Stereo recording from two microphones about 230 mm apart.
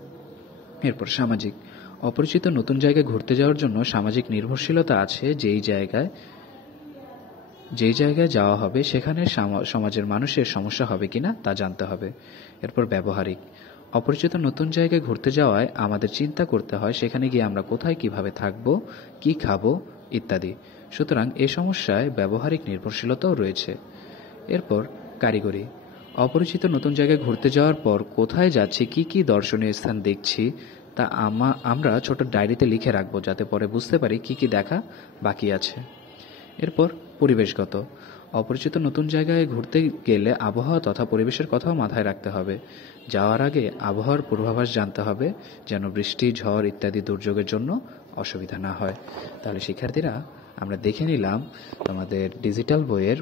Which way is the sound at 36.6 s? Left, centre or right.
Left.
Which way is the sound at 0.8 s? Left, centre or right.
Left.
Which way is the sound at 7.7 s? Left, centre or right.
Left.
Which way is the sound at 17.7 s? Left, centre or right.
Left.